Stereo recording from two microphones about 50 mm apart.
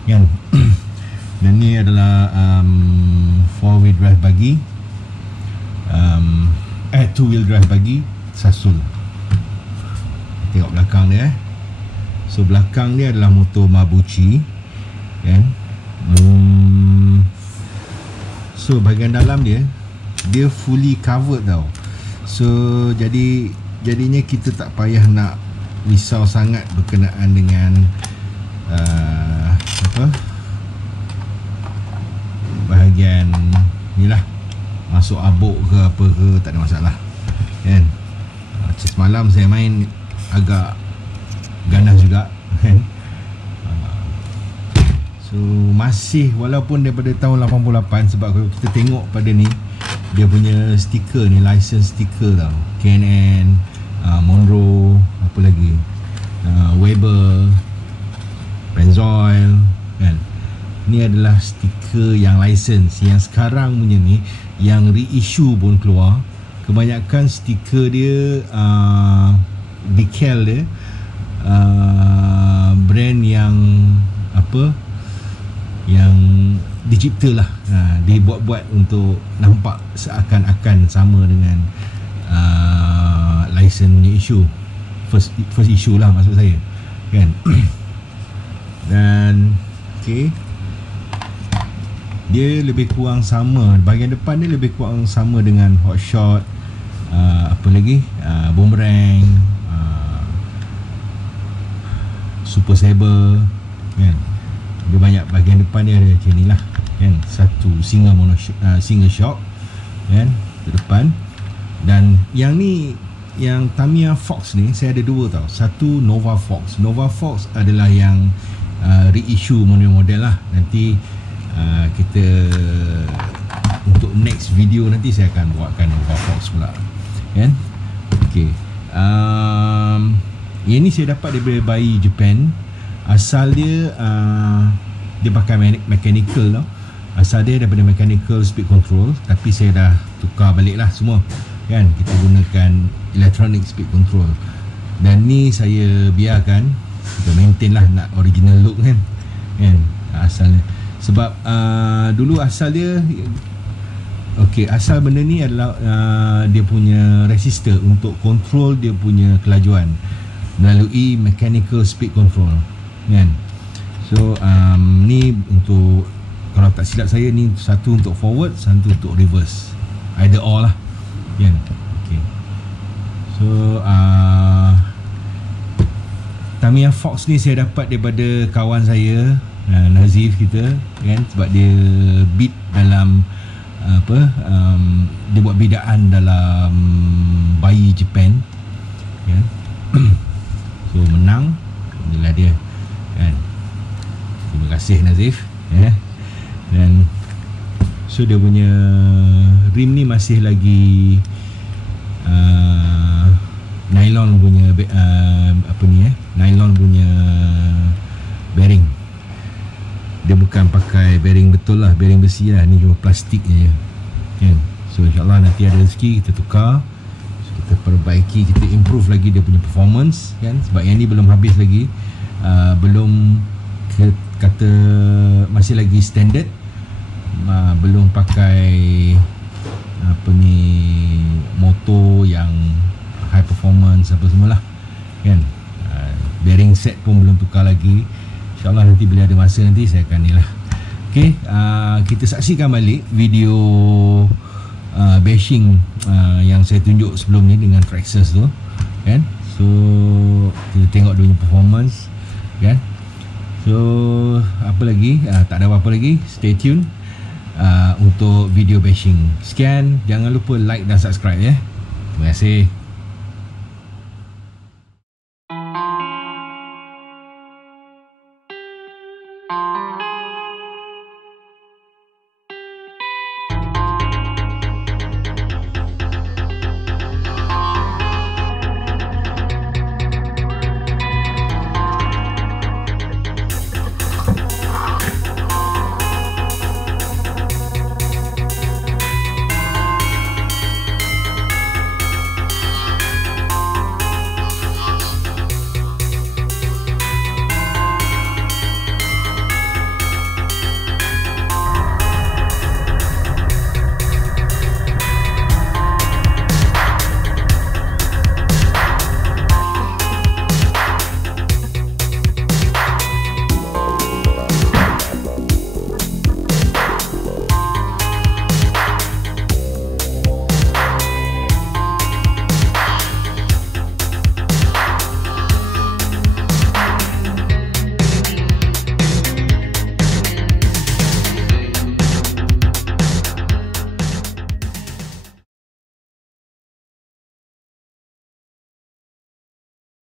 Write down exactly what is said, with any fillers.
Kan. Dan ni adalah um, four wheel drive buggy, um, Eh two wheel drive buggy Sassoon. Tengok belakang dia eh. So belakang dia adalah motor Mabuchi, kan. hmm. So bahagian dalam dia, dia fully covered tau. So jadi jadinya kita tak payah nak risau sangat berkenaan dengan uh, apa bahagian ni lah, masuk abuk ke apa ke, tak ada masalah, kan. Macam semalam saya main agak ganas juga, kan. So masih, walaupun daripada tahun lapan puluh lapan, sebab kalau kita tengok pada ni, dia punya stiker ni, license stiker tau, K N N, uh, Monroe, apa lagi, uh, Weber, Pennzoil, kan. Ni adalah stiker yang license. Yang sekarang punya ni, yang reissue pun keluar, kebanyakan stiker dia, uh, decal dia, uh, brand yang apa, yang dicipta lah, ha, dibuat-buat untuk nampak seakan-akan sama dengan uh, license issue, first first issue lah maksud saya, kan. Dan okay, dia lebih kurang sama, bahagian depan dia lebih kurang sama dengan Hotshot, uh, apa lagi, uh, Boomerang, uh, Super Saber, kan. Dia banyak bahagian depan dia ada macam ni lah, kan. Satu single mono uh, single shock, kan, ke depan. Dan yang ni, yang Tamiya Fox ni, saya ada dua tau. Satu Nova Fox. Nova Fox adalah yang uh, reissue model-model lah. Nanti uh, kita untuk next video nanti saya akan buatkan Nova Fox pula, kan. Okay, um, yang ni saya dapat daripada Bayi Japan. Asal dia uh, dia pakai me- mechanical tau. Asal dia daripada mechanical speed control, tapi saya dah tukar balik lah semua, kan. Kita gunakan electronic speed control. Dan ni saya biarkan, kita maintain lah, nak original look, kan, kan asalnya. Sebab uh, dulu asal dia, okay, asal benda ni adalah uh, dia punya resistor untuk control dia punya kelajuan melalui mechanical speed control, kan. So um, ni untuk, kalau tak silap saya, ni satu untuk forward, satu untuk reverse, either or lah, kan. Okay. So uh, Tamiya Fox ni saya dapat daripada kawan saya, uh, Nazif kita, kan. Sebab dia beat dalam uh, apa um, dia buat bidaan dalam Bayi Japan, kan. So menang, inilah dia kan. Terima kasih Nazif ya. Dan so dia punya rim ni masih lagi uh, nylon punya uh, apa ni eh nylon punya bearing. Dia bukan pakai bearing betul lah, bearing besi lah, ni cuma plastik je kan. So insyaAllah nanti ada rezeki kita tukar, so, kita perbaiki, kita improve lagi dia punya performance kan. Sebab yang ni belum habis lagi, uh, belum ke, kata masih lagi standard, uh, belum pakai apa ni motor yang high performance apa semualah kan. uh, Bearing set pun belum tukar lagi. InsyaAllah nanti bila ada masa nanti saya akan ni lah. Okay, uh, kita saksikan balik video uh, bashing uh, yang saya tunjuk sebelum ni dengan Traxxas tu kan. So kita tengok dia punya performance kan. So apa lagi, uh, tak ada apa-apa lagi, stay tune uh, untuk video bashing. Sekian, jangan lupa like dan subscribe ya. Terima kasih.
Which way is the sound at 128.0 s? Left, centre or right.
Centre.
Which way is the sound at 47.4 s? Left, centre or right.
Right.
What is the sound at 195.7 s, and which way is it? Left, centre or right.
Speech, right.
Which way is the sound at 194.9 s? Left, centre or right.
Centre.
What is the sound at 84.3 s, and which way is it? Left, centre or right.
Speech, right.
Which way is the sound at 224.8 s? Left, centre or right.
Right.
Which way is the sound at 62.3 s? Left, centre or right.
Centre.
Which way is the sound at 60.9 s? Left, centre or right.
Centre.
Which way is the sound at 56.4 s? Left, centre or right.
Centre.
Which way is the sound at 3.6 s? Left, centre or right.
Centre.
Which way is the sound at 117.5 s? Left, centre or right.
Centre.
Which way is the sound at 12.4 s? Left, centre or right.
Centre.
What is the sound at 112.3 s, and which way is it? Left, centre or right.
Speech, centre.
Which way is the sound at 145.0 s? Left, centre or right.
Centre.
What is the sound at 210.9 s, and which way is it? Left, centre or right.
Speech, centre.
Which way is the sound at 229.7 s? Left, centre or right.
Centre.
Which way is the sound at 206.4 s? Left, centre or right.
Centre.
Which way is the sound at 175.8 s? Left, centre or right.
Centre.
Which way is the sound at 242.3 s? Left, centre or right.
Centre.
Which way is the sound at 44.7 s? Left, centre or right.
Centre.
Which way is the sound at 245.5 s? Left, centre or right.
Right.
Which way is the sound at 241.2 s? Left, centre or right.
Centre.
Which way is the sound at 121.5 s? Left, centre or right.
Right.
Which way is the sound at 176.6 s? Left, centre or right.
Centre.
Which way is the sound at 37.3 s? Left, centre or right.
Centre.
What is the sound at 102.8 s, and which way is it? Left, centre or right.
Speech, centre.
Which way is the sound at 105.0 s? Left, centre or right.
Centre.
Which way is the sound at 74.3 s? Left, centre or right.
Right.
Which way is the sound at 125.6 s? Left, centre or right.
Right.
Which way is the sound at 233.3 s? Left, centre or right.
Centre.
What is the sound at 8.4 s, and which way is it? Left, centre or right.
Speech, right.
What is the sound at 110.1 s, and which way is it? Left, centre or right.
Speech, right.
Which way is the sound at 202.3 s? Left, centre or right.
Centre.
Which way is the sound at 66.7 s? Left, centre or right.
Centre.